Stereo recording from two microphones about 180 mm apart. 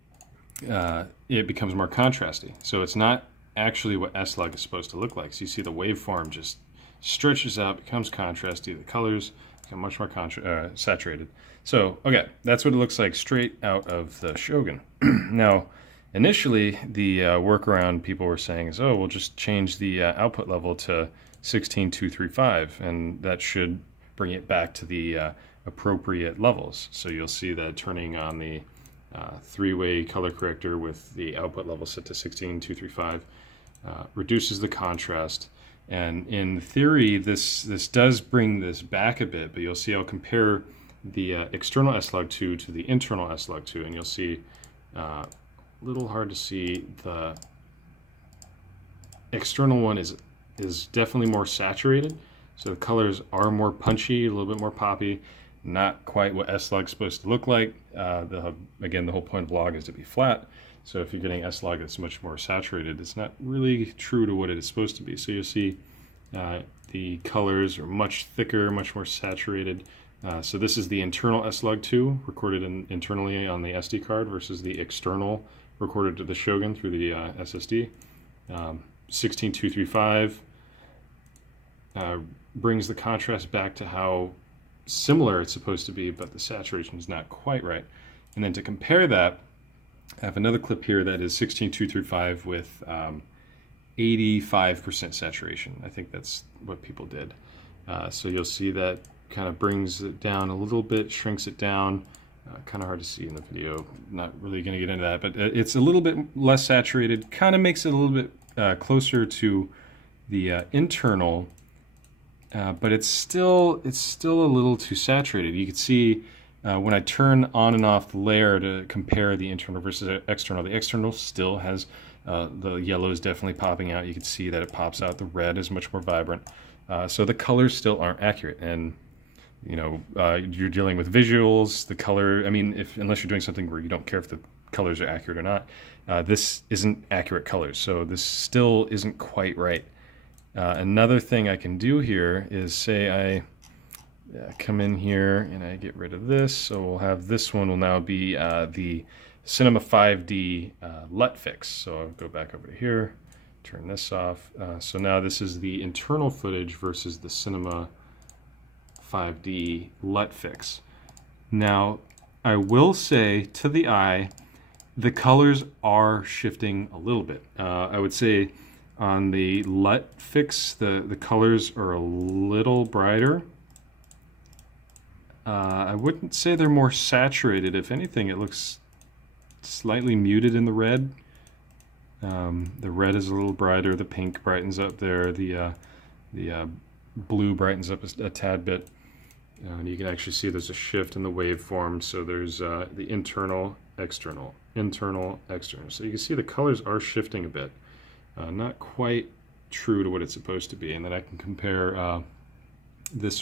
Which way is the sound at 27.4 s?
45° right (ahead or behind).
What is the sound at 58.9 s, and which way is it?
Speech, 70° right (ahead or behind).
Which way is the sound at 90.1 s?
40° right (ahead or behind).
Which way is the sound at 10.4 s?
55° right (ahead or behind).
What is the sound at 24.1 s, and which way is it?
Speech, 50° right (ahead or behind).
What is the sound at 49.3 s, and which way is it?
Speech, 35° right (ahead or behind).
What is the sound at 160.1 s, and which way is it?
Speech, 45° right (ahead or behind).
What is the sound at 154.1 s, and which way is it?
Speech, 60° right (ahead or behind).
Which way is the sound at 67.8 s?
40° right (ahead or behind).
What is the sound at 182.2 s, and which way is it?
Speech, 50° right (ahead or behind).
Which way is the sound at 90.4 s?
60° right (ahead or behind).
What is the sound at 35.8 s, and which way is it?
Speech, 55° right (ahead or behind).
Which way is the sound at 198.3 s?
50° right (ahead or behind).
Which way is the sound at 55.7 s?
55° right (ahead or behind).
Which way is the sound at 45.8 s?
30° right (ahead or behind).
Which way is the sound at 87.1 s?
50° right (ahead or behind).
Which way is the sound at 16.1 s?
55° right (ahead or behind).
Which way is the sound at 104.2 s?
40° right (ahead or behind).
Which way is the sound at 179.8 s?
50° right (ahead or behind).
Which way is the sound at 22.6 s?
70° right (ahead or behind).